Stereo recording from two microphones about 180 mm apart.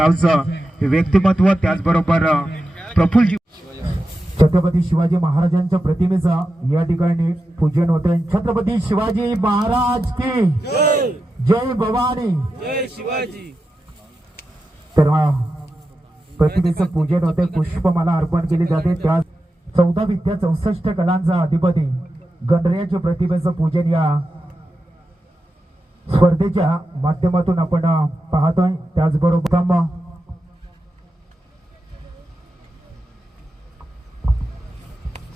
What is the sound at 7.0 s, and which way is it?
A man's voice, 15° right (ahead or behind).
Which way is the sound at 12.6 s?
60° right (ahead or behind).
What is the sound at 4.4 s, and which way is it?
A man's voice, 25° right (ahead or behind).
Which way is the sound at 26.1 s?
30° right (ahead or behind).